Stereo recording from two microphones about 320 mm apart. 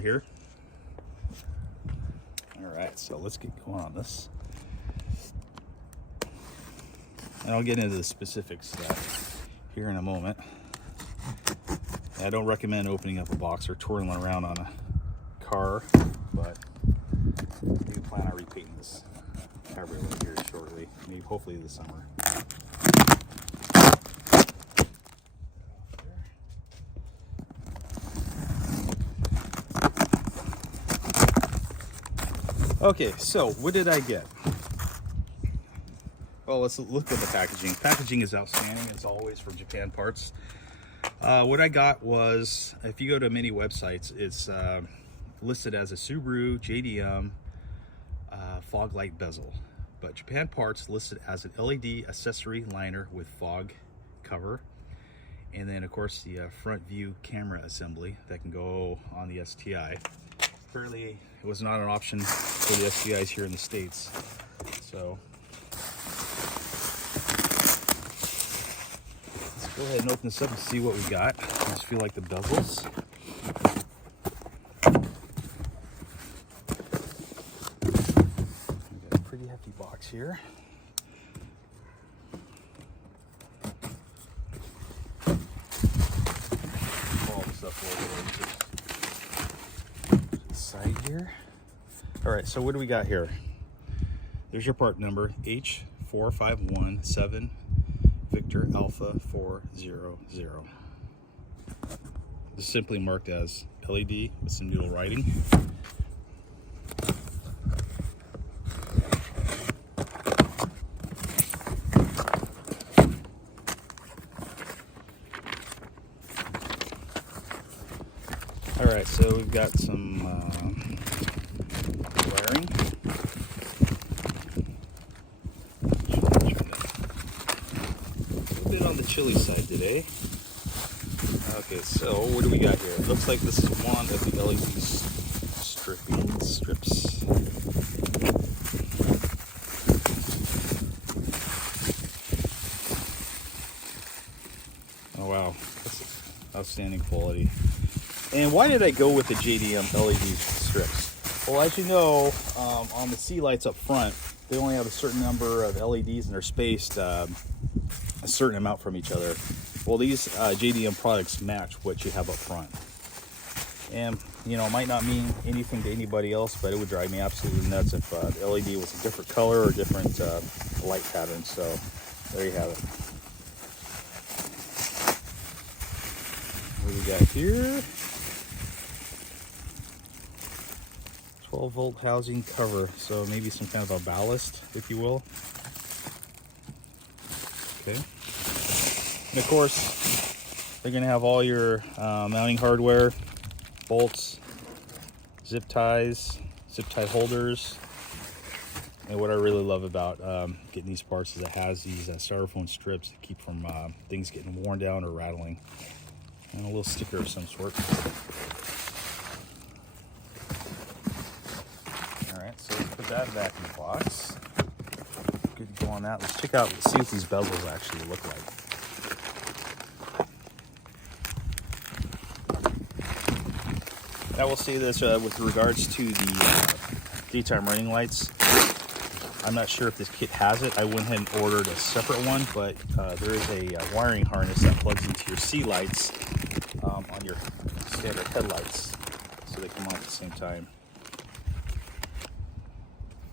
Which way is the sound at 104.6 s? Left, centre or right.
Left.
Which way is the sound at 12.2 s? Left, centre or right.
Left.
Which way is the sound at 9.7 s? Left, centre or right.
Left.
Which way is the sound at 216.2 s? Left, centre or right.
Centre.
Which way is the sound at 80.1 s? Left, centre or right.
Centre.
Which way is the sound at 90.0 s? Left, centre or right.
Centre.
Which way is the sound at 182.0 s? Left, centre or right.
Centre.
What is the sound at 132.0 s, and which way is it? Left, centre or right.
Speech, centre.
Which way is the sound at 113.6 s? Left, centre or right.
Centre.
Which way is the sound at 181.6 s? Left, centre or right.
Left.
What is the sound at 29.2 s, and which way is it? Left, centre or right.
Horse, centre.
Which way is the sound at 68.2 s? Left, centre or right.
Centre.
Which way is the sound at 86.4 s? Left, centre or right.
Centre.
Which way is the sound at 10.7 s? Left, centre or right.
Centre.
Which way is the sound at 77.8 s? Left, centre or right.
Centre.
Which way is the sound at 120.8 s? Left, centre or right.
Centre.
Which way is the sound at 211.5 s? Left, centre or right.
Centre.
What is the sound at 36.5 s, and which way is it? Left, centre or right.
Speech, left.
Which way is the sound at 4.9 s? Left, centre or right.
Left.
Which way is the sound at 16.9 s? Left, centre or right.
Centre.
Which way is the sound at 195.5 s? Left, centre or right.
Centre.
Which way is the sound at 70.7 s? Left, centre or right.
Left.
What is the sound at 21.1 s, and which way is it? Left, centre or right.
Speech, centre.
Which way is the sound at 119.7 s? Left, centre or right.
Left.